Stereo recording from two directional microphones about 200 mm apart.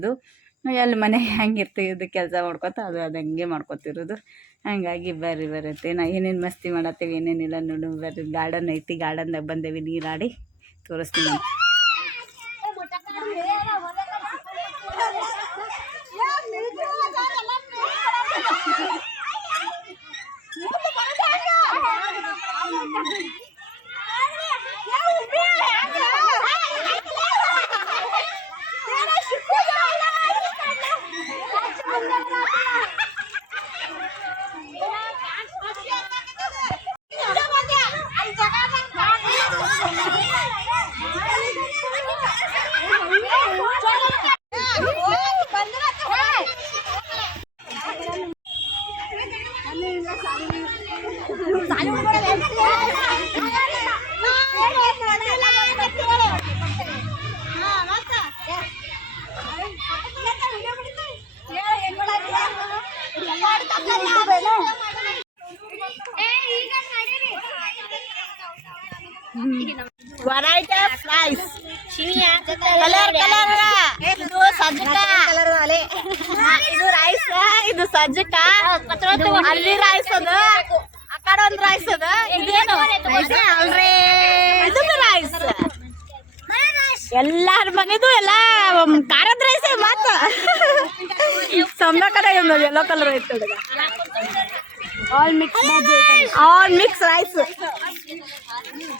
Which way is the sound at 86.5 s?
60° left (ahead or behind).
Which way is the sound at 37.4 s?
15° left (ahead or behind).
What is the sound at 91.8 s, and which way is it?
Speech, 5° left (ahead or behind).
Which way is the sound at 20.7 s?
20° left (ahead or behind).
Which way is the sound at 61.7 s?
20° left (ahead or behind).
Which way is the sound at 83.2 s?
50° right (ahead or behind).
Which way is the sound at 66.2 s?
50° left (ahead or behind).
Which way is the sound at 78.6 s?
5° right (ahead or behind).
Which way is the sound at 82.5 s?
5° right (ahead or behind).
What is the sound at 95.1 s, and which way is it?
Speech, 20° left (ahead or behind).